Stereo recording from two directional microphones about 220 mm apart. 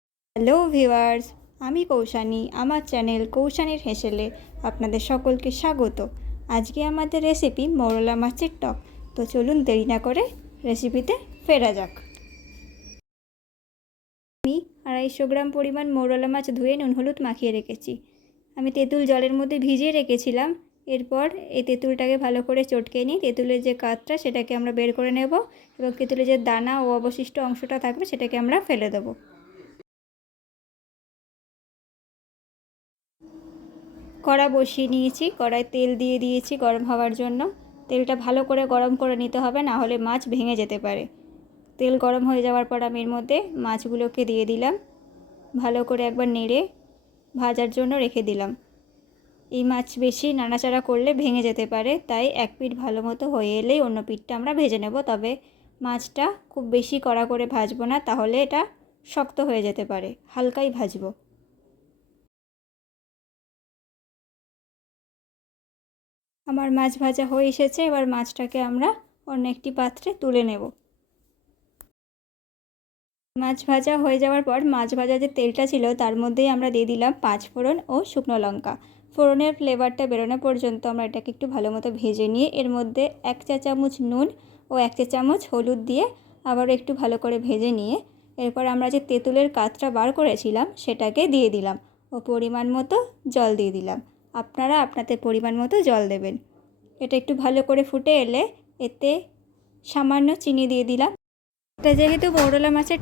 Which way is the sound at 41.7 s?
25° left (ahead or behind).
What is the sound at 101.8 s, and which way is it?
A woman's voice, 40° left (ahead or behind).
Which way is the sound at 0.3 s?
40° left (ahead or behind).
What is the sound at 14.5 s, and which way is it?
Speech, 35° left (ahead or behind).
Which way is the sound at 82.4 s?
30° left (ahead or behind).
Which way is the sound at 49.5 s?
25° left (ahead or behind).